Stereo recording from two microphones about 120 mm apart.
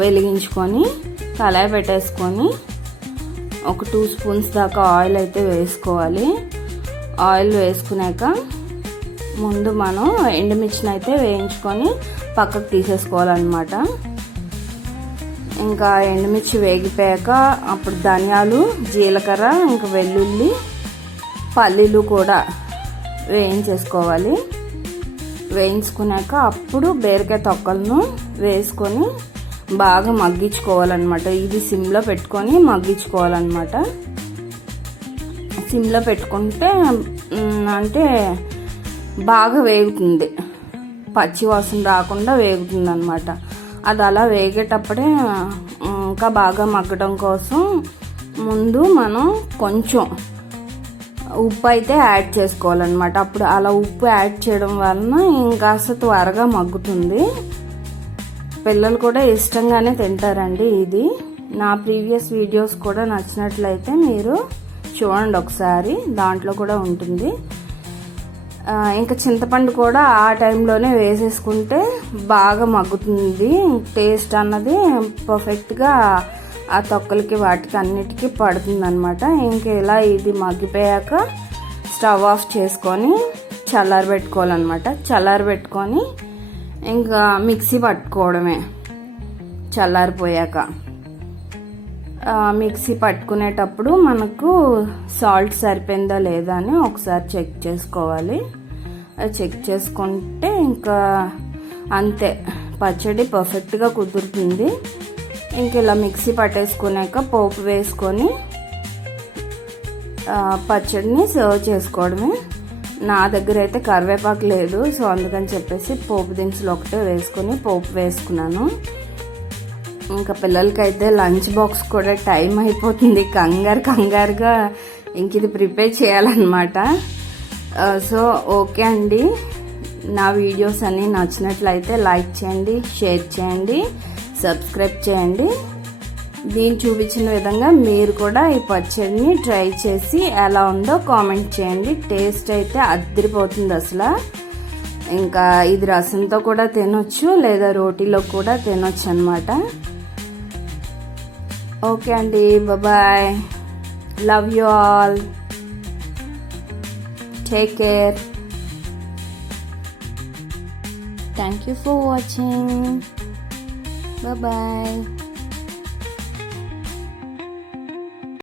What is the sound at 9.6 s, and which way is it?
Speech, 5° right (ahead or behind).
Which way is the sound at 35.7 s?
20° right (ahead or behind).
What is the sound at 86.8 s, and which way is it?
Speech, 20° right (ahead or behind).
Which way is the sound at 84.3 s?
15° right (ahead or behind).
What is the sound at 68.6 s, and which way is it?
A woman's voice, 20° right (ahead or behind).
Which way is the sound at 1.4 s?
15° right (ahead or behind).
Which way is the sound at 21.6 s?
20° right (ahead or behind).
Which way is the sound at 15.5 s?
20° right (ahead or behind).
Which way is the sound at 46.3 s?
20° right (ahead or behind).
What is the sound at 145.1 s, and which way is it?
Speech, 25° right (ahead or behind).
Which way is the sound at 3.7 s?
10° right (ahead or behind).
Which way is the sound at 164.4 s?
30° right (ahead or behind).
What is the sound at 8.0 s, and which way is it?
Speech, centre (ahead or behind).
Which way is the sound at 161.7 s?
40° right (ahead or behind).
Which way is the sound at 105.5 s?
20° right (ahead or behind).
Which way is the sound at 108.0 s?
5° right (ahead or behind).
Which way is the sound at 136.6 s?
20° right (ahead or behind).